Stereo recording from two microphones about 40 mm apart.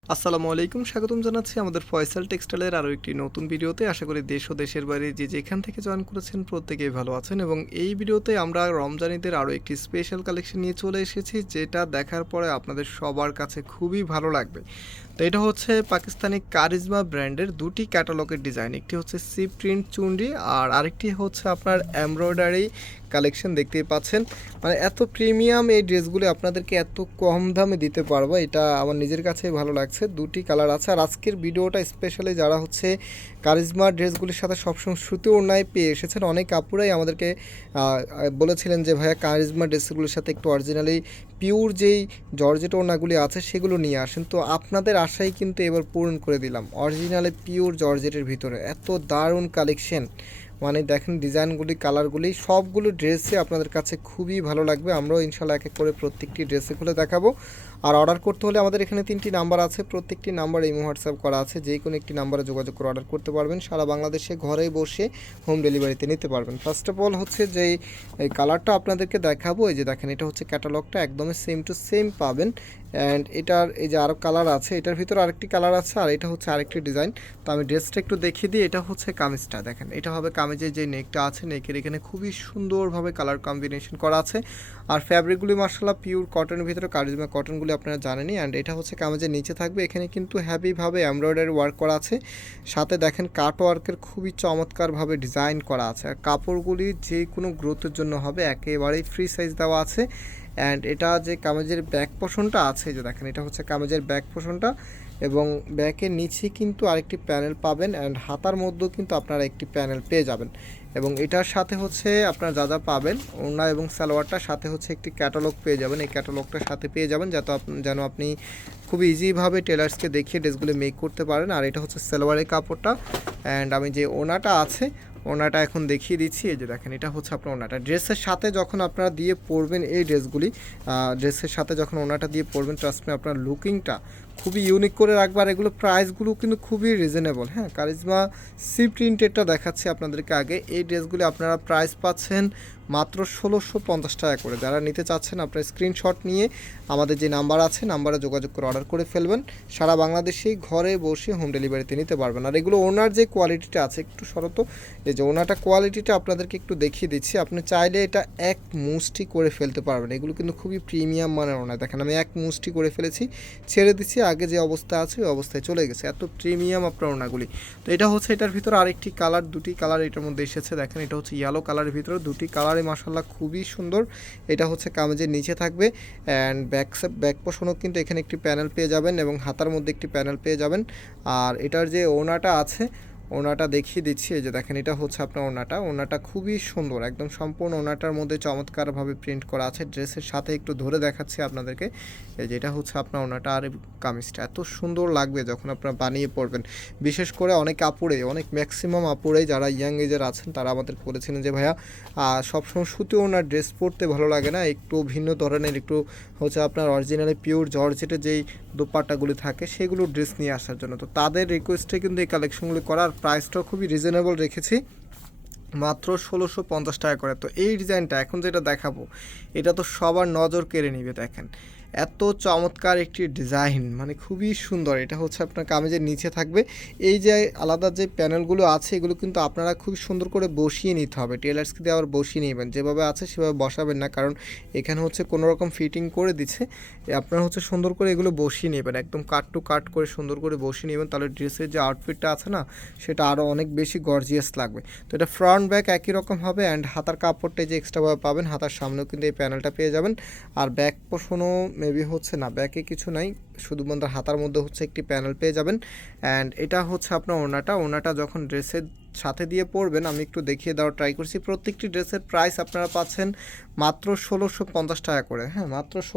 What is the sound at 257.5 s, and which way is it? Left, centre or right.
Speech, left.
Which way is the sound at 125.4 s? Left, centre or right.
Left.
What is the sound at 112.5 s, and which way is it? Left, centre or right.
Speech, left.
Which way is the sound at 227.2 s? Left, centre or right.
Centre.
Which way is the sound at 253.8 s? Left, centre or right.
Left.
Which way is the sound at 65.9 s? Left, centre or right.
Left.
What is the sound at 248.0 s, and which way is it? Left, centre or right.
A man's voice, centre.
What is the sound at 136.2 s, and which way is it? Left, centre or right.
Speech, left.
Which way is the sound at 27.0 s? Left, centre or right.
Left.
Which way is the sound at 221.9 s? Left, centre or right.
Centre.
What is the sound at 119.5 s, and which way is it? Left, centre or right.
Speech, centre.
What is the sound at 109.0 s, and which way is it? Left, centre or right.
Speech, left.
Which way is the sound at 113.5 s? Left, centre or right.
Left.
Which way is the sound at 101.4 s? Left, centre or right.
Left.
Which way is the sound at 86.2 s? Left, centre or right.
Left.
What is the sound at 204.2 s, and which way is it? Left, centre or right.
A man's voice, left.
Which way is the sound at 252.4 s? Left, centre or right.
Left.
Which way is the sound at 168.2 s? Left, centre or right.
Left.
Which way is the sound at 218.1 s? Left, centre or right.
Left.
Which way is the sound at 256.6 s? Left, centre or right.
Left.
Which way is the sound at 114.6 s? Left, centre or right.
Left.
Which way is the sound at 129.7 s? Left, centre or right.
Left.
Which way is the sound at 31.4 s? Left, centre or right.
Left.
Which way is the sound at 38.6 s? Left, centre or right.
Left.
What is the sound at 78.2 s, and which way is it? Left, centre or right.
Speech, left.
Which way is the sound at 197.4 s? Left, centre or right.
Left.